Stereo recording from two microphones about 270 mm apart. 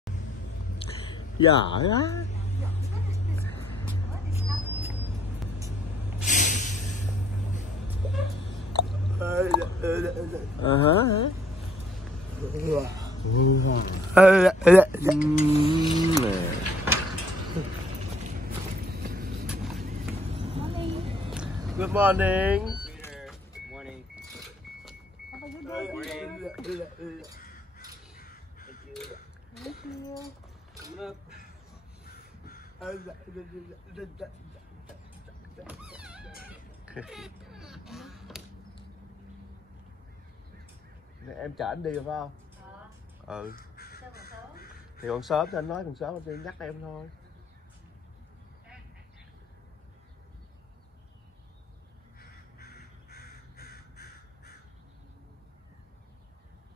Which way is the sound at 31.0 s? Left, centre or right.
Centre.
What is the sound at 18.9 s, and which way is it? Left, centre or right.
Vehicle, right.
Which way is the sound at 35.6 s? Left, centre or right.
Centre.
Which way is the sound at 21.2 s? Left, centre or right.
Centre.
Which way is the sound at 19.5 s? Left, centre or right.
Centre.